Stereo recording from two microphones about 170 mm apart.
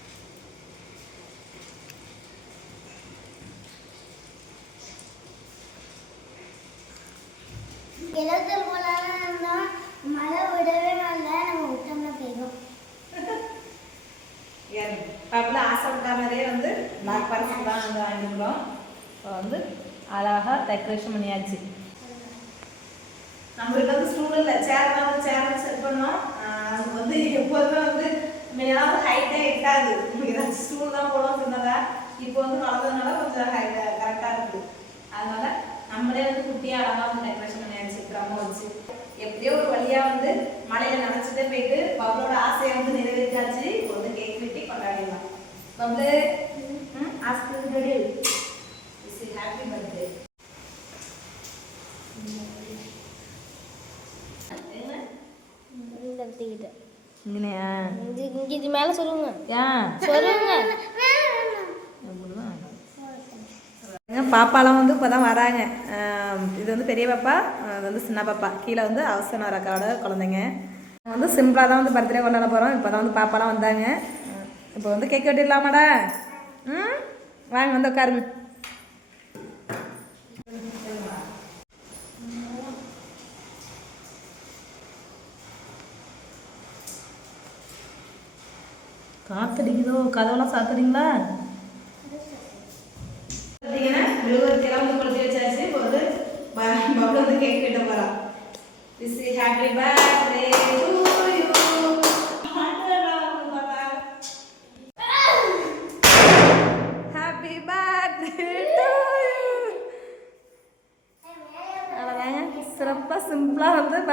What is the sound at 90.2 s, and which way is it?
A woman's voice, 10° right (ahead or behind).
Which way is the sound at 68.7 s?
Centre (ahead or behind).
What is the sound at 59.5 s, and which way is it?
A woman's voice, 25° left (ahead or behind).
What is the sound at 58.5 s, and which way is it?
A woman's voice, 5° left (ahead or behind).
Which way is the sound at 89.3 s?
Centre (ahead or behind).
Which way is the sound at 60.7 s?
60° right (ahead or behind).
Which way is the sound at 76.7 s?
20° right (ahead or behind).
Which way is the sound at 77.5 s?
10° right (ahead or behind).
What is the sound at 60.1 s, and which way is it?
A woman's voice, centre (ahead or behind).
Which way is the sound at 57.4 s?
15° left (ahead or behind).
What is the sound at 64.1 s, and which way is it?
A woman's voice, 10° right (ahead or behind).